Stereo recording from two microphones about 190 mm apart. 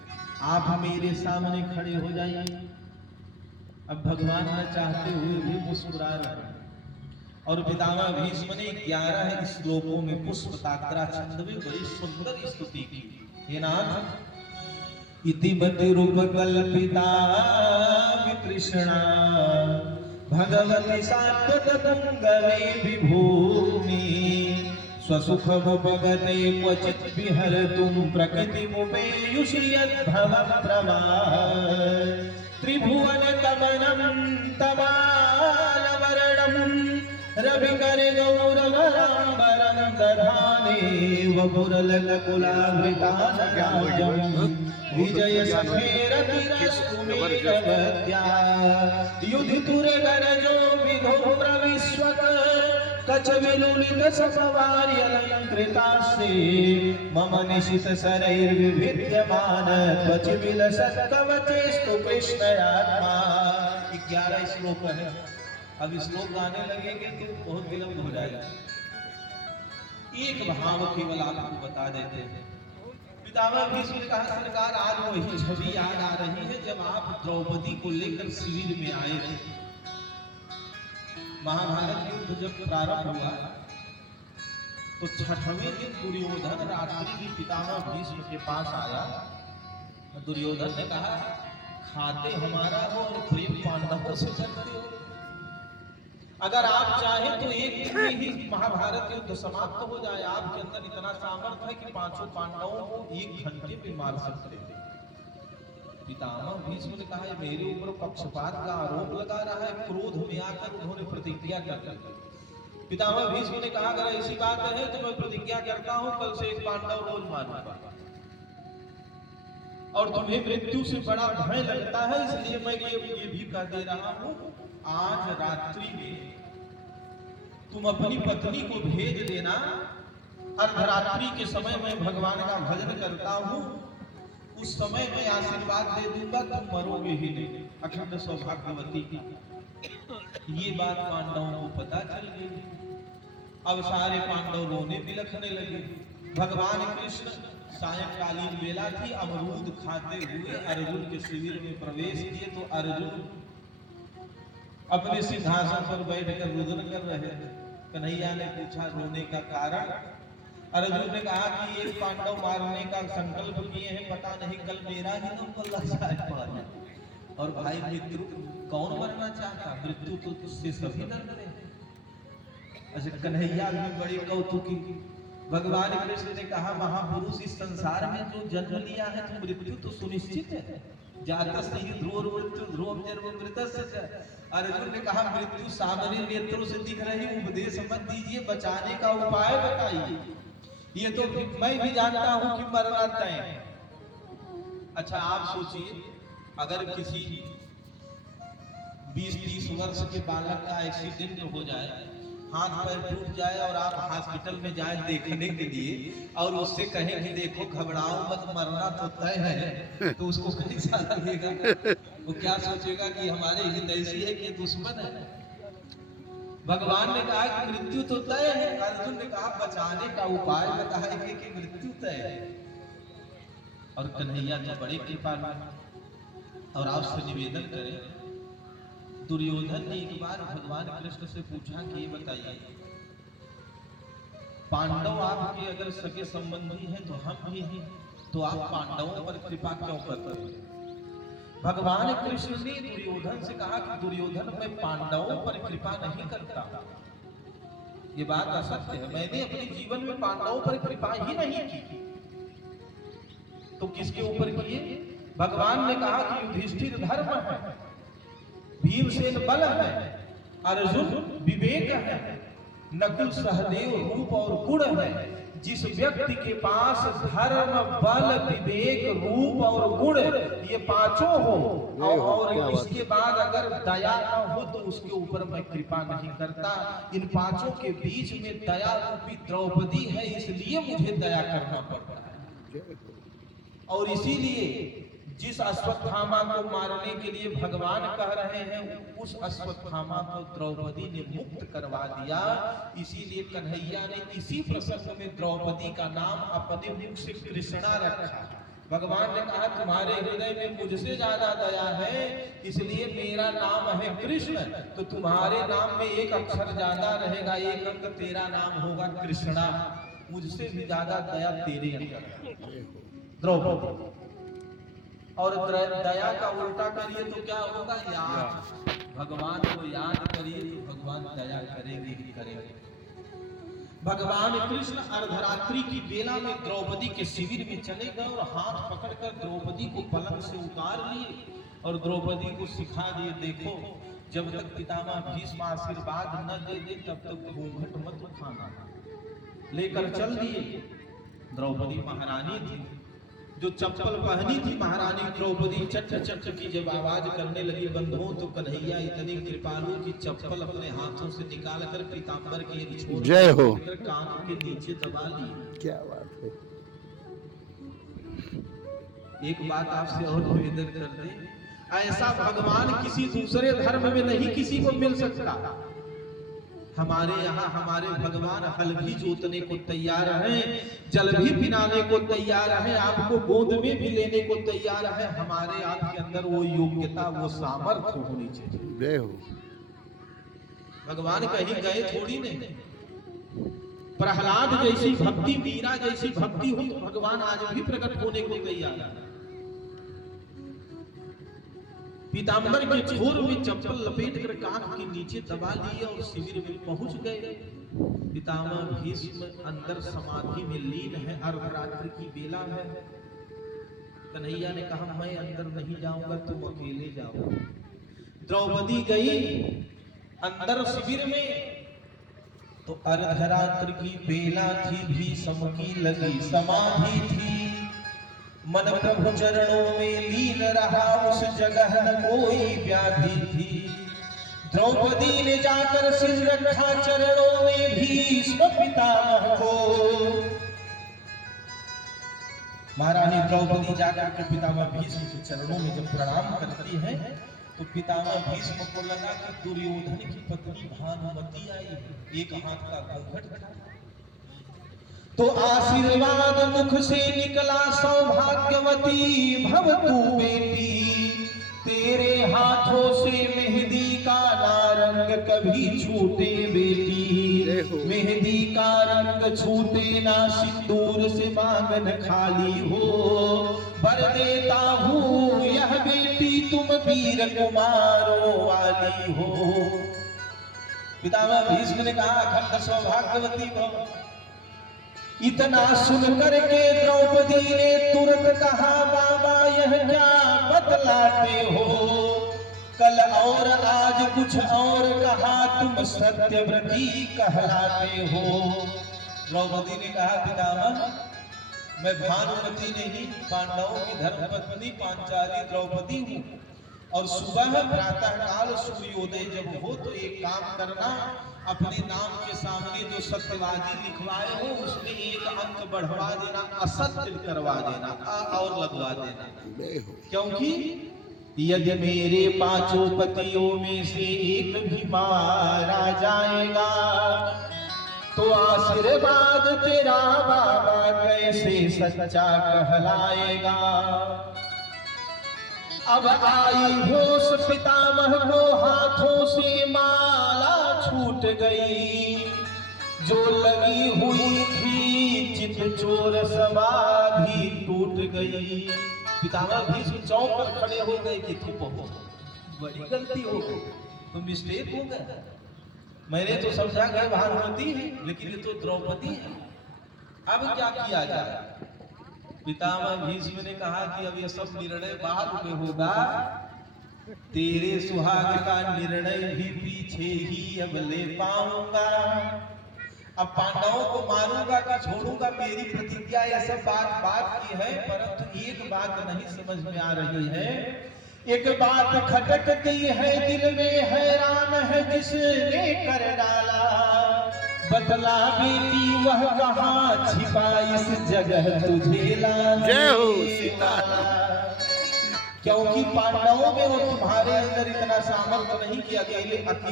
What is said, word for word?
आप मेरे सामने खड़े हो जाइए। अब भगवान न चाहते हुए भी मुस्कुरा रहे हैं और पितामह भीष्म ने ग्यारह श्लोकों में पुष्पतात्रा छंद में बड़ी सुंदर स्तुति की। हे नाथ इति मति रूप कल्पिता वितृष्णा भगवती सात्वत मंगले विभूमि स्वसुखमुपगते क्वचित् विहर्तुं प्रकृतिमुपेयुषि यद्भव प्रवाह त्रिभुवन तमनं तमालवर्णं रविकर गौरवराम्बरं दधाने वपुरलकुलावृतानगाजं विजय सखेरतिरस्तु मेघवत्या युधितुरगरजो विधो प्रविश्वक कच विलुलित सपवार्यलंकृतास्ते मम निशित शरैर्विभिद्यमान त्वच विलसत् कवचेस्तु कृष्णयात्मा। ग्यारह श्लोक है। अब श्लोक गाने लगेंगे तो बहुत विलंब हो जाएगा। एक भाव केवल आपको बता देते हैं। पितामह भीष्म ने कहा सरकार आज वही छवि याद आ रही है जब आप द्रौपदी को लेकर शिविर में आए थे। महाभारत युद्ध जब प्रारंभ हुआ तो छठवें दिन दुर्योधन रात्रि की पितामह भीष्म के पास आया। दुर्योधन ने कहा खाते हमारा हो और प्रेम पांडवों से करते हो। अगर आप चाहें तो एक दिन में ही महाभारत युद्ध समाप्त हो जाए। आपके अंदर इतना सामर्थ्य है कि पांचों पांडवों को एक घंटे में मार सकते हैं। पितामह भीष्म ने कहा मेरे ऊपर पक्षपात का आरोप लगा रहा है। क्रोध में आकर उन्होंने प्रतिज्ञा कर दी। पितामह भीष्म ने कहा अगर ऐसी बात है तो मैं प्रतिज्ञा करता हूं कल से एक पांडव रोज मारूंगा और तुम्हें मृत्यु से बड़ा भय लगता है इसलिए मैं ये, ये भी कह दे रहा हूं आज रात्रि में तुम अपनी पत्नी को भेज देना। अर्धरात्रि के समय मैं भगवान का भजन करता हूं उस समय मैं आशीर्वाद दे दूंगा तुम मरोगे ही नहीं। अखंड सौभाग्यवती की ये बात पांडवों को पता चल गई। अब सारे पांडव रोने बिलखने लगे। भगवान कृष्ण सायंकालीन बेला थी। अमरूद खाते हुए अर्जुन के शिविर में प्रवेश किए तो अर्जुन अपने सिंहासन पर बैठकर रुदन कर रहे थे। कन्हैया ने पूछा रोने का कारण। अर्जुन ने कहा कि एक पांडव मारने का संकल्प किए हैं पता नहीं कल मेरा ही नाम अल्लाह साहब और भाई मृत्यु कौन मरना चाहता। मृत्यु तो से सभी डरते हैं। अच्छा कन्हैया भी बड़ी कौतुकी। भगवान कृष्ण ने कहा महापुरुष इस संसार में जो जन्म लिया है तो मृत्यु तो सुनिश्चित है। जातस्य हि ध्रुव मृत्यु ध्रुव जन्म मृतस्य। अर्जुन ने कहा मृत्यु सामने नेत्रों से दिख रही, उपदेश मत दीजिए, बचाने का उपाय बताइए। ये तो मैं भी जानता हूं कि मरना तय है। अच्छा आप सोचिए अगर किसी बीस तीस वर्ष के बालक का एक्सीडेंट हो जाए, हाथ पैर टूट जाए और आप हॉस्पिटल में जाए देखने के लिए और उससे कहें कि देखो घबराओ मत, मरना तो तय है, तो उसको कैसा लगेगा? वो क्या सोचेगा कि हमारे हितैषी है कि दुश्मन है? भगवान ने कहा कि मृत्यु तो तय है। अर्जुन ने कहा बचाने का उपाय बताएंगे कि मृत्यु तय है। और कन्हैया तो बड़े कृपालु और आपसे निवेदन करें, दुर्योधन ने एक बार भगवान कृष्ण से पूछा कि ये बताइए पांडव आपके अगर सगे संबंधी हैं तो हम भी हैं, तो आप पांडवों पर कृपा क्यों करते हैं? भगवान कृष्ण ने दुर्योधन से कहा कि दुर्योधन मैं पांडवों पर कृपा नहीं करता, ये बात असत्य है। मैंने अपने जीवन में पांडवों पर कृपा ही नहीं की। तो किसके ऊपर किए? भगवान ने कहा कि युधिष्ठिर धर्म है, भीमसेन बल है, अर्जुन विवेक है, नकुल सहदेव रूप और गुण है। जिस व्यक्ति के पास धर्म बल विवेक रूप और गुण ये पांचों हो और, और इसके बाद अगर दया न हो तो उसके ऊपर मैं कृपा नहीं करता। इन पांचों के बीच में दया रूपी द्रौपदी है, इसलिए मुझे दया करना पड़ता है। और इसीलिए जिस अश्वत्थामा को मारने के लिए भगवान कह रहे हैं उस अश्वत्थामा को द्रौपदी ने मुक्त करवा दिया। इसीलिए कन्हैया ने इसी प्रसंग में द्रौपदी का नाम अपने मुख से कृष्णा रखा। भगवान ने कहा तुम्हारे हृदय में मुझसे ज्यादा दया है, इसलिए मेरा नाम है कृष्ण, तो तुम्हारे नाम में एक अक्षर ज्यादा रहेगा, एक अंक तेरा नाम होगा कृष्णा। मुझसे भी ज्यादा दया तेरे अंदर। द्रौपदी और दया का उल्टा करिए तो क्या होगा? याद। भगवान को याद करिए तो भगवान दया करेंगे ही करेंगे। भगवान कृष्ण अर्धरात्रि की बेला में द्रौपदी के शिविर में चले गए और हाथ पकड़कर द्रौपदी को पलंग से उतार लिए और द्रौपदी को सिखा दिए, देखो जब तक पितामह भीष्म आशीर्वाद न दे दे तब तक घूंघट मत उठाना। लेकर चल दिए। द्रौपदी महारानी थी, जो चप्पल पहनी थी महारानी द्रौपदी चट चट की जब आवाज करने लगी, बंधुओं तो कन्हैया इतनी कृपालु की चप्पल अपने हाथों से निकालकर पीतांबर के एक छोर जय हो कान के नीचे दबा ली। क्या बात है। एक बात आपसे और निवेदन कर दे, ऐसा भगवान किसी दूसरे धर्म में नहीं किसी को मिल सकता। हमारे यहाँ हमारे भगवान हल भी जोतने को तैयार हैं, जल भी पिलाने को तैयार है, आपको गोद में भी लेने को तैयार है। हमारे आपके अंदर वो योग्यता वो सामर्थ्य होनी चाहिए। भगवान कहीं गए थोड़ी नहीं। प्रहलाद जैसी भक्ति, मीरा जैसी भक्ति हो तो भगवान आज भी प्रकट होने को तैयार है। पीतांबर के छोर में चप्पल लपेट कर कान के नीचे दबा लिए और शिविर में पहुंच गए। पितामह भीष्म अंदर समाधि में लीन है, अर्धरात्रि की बेला है। कन्हैया ने कहा मैं अंदर नहीं जाऊंगा, तुम अकेले जाओ। द्रौपदी गई अंदर शिविर में तो अर्धरात्रि की बेला थी, भीष्म की लगी समाधि थी। मन प्रभु चरणों में लीन रहा, उस जगह न कोई व्याधि थी। द्रौपदी ने जाकर सिर रखा चरणों में भीष्म पितामह को। महारानी द्रौपदी जाकर के पितामह भीष्म के चरणों में जब प्रणाम करती है तो पितामह भीष्म को लगा कि दुर्योधन की पत्नी भानुमति आई है, एक हाथ का घूंघट था। तो आशीर्वाद मुख से निकला, सौभाग्यवती भव तू बेटी, तेरे हाथों से मेहंदी का रंग कभी छूटे बेटी, मेहंदी का रंग छूटे ना, सिंदूर से मांगन खाली हो। वर देता हूँ यह बेटी तुम वीर कुमारों वाली हो। पितामह भीष्म ने कहा अखंड सौभाग्यवती भव। इतना सुनकर के द्रौपदी ने तुरंत कहा बाबा यह क्या बतलाते हो, कल और आज कुछ और कहा, तुम सत्यव्रती कहलाते हो। द्रौपदी ने कहा पितामह मैं भानुमति नहीं, पांडवों की धर्मपत्नी पांचाली द्रौपदी हूँ। और सुबह प्रातः काल सूर्योदय जब हो तो एक काम करना, अपने नाम के सामने जो सत्यवादी लिखवाए हो उसमें एक अंक बढ़वा देना, असत्य करवा देना, आ और लगवा देना। क्योंकि यदि मेरे पांचों पतियों में से एक भी मारा जाएगा तो आशीर्वाद तेरा बाबा कैसे सच्चा कहलाएगा। अब आई होश पितामह को, हाथों से माला छूट गई, जो लगी हुई थी चित चोर समाधि टूट गई। पितामह भीष्म चौक पर खड़े हो गए कि तू बहुत बड़ी गलती हो गई, तो मिस्टेक हो गया। मैंने तो समझा गया भानुमति है, लेकिन ये तो द्रौपदी है, अब क्या किया जाए। पितामह भीष्म ने कहा कि अब ये सब निर्णय बाद में होगा, तेरे सुहाग का निर्णय भी पीछे ही अब ले पाऊंगा। अब पांडवों को मारूंगा कि छोड़ूंगा, मेरी प्रतिज्ञा ये सब बात बात की है, परंतु एक बात नहीं समझ में आ रही है। एक बात खटकती है दिल में, हैरान है जिसने कर डाला। बतला बेटी वह कहाँ छिपा इस जगह तुझे लाने वाला। क्योंकि पांडवों में और तुम्हारे अंदर इतना सामर्थ्य नहीं कि अकेले अकेले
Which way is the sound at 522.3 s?
35° left (ahead or behind).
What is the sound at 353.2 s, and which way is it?
Speech, 65° right (ahead or behind).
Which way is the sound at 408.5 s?
40° left (ahead or behind).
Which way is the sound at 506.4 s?
25° right (ahead or behind).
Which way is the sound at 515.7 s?
15° right (ahead or behind).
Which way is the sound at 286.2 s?
55° right (ahead or behind).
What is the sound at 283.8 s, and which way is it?
A man's voice, 20° left (ahead or behind).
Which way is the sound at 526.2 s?
60° right (ahead or behind).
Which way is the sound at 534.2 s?
15° left (ahead or behind).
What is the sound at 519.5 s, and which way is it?
Music, 20° left (ahead or behind).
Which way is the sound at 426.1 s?
45° left (ahead or behind).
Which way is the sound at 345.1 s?
70° left (ahead or behind).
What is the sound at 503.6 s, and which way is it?
A man's voice, 15° left (ahead or behind).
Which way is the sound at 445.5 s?
40° left (ahead or behind).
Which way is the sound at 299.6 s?
60° right (ahead or behind).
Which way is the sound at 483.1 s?
45° left (ahead or behind).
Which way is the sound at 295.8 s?
60° right (ahead or behind).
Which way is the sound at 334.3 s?
55° left (ahead or behind).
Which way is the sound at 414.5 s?
45° left (ahead or behind).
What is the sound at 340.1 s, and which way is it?
Speech, 60° left (ahead or behind).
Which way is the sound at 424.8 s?
45° left (ahead or behind).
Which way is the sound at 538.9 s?
40° right (ahead or behind).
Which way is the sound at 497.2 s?
45° left (ahead or behind).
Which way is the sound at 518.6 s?
15° left (ahead or behind).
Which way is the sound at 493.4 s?
45° left (ahead or behind).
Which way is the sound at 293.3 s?
25° left (ahead or behind).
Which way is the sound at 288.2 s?
10° right (ahead or behind).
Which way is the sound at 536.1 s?
10° right (ahead or behind).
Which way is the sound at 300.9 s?
25° left (ahead or behind).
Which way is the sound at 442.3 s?
45° left (ahead or behind).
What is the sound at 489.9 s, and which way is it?
A man's voice, 45° left (ahead or behind).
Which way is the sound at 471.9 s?
45° left (ahead or behind).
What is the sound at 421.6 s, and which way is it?
Music, 45° left (ahead or behind).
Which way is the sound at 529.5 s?
25° left (ahead or behind).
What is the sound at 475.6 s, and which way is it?
A man's voice, 45° left (ahead or behind).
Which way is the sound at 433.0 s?
45° left (ahead or behind).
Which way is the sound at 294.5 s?
55° right (ahead or behind).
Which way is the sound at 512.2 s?
20° right (ahead or behind).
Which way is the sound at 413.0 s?
45° left (ahead or behind).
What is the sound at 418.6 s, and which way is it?
A man's voice, 45° left (ahead or behind).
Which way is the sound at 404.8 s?
50° left (ahead or behind).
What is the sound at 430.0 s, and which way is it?
Music, 45° left (ahead or behind).